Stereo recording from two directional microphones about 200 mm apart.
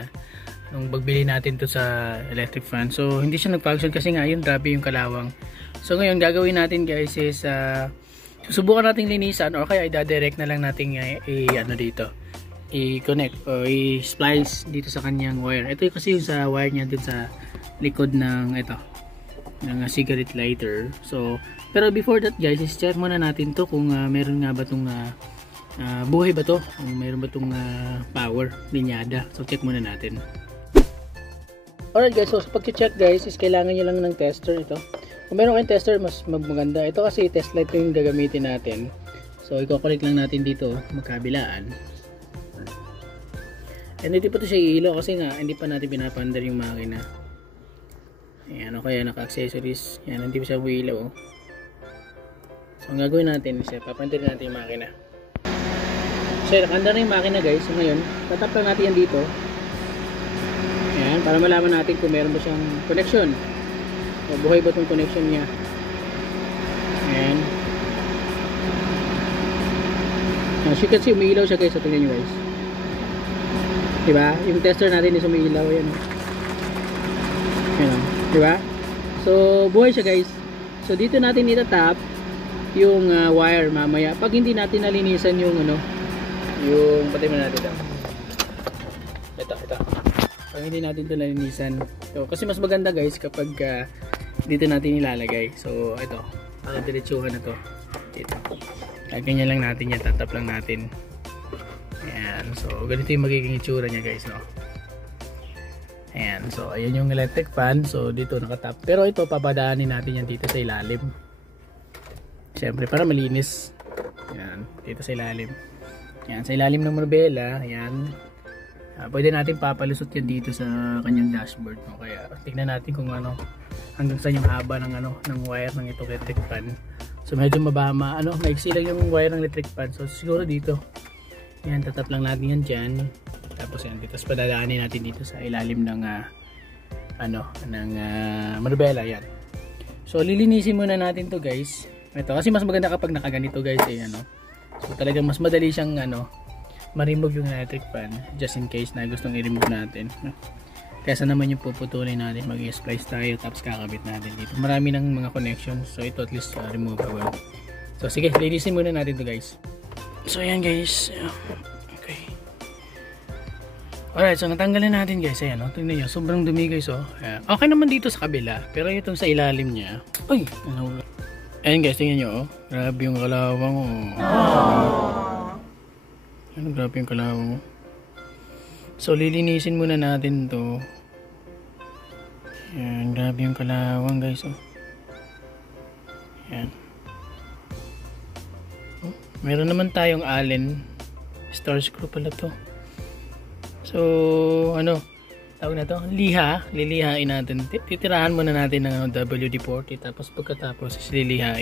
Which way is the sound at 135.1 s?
20° right (ahead or behind).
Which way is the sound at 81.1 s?
55° right (ahead or behind).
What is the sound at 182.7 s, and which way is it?
Speech, centre (ahead or behind).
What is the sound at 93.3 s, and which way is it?
Speech, centre (ahead or behind).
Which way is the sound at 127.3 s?
20° right (ahead or behind).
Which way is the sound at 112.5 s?
10° right (ahead or behind).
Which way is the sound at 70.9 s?
40° right (ahead or behind).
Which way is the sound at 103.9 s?
15° right (ahead or behind).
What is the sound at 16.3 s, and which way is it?
Speech, 5° left (ahead or behind).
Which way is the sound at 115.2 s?
Centre (ahead or behind).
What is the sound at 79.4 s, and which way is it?
Speech, 35° right (ahead or behind).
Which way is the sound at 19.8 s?
5° right (ahead or behind).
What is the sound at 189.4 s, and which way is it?
Speech, centre (ahead or behind).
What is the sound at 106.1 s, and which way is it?
Speech, 10° right (ahead or behind).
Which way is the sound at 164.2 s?
Centre (ahead or behind).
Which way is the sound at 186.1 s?
Centre (ahead or behind).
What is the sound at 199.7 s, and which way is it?
Speech, 15° left (ahead or behind).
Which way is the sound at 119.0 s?
10° right (ahead or behind).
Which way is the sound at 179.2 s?
Centre (ahead or behind).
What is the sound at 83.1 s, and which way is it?
Speech, 50° right (ahead or behind).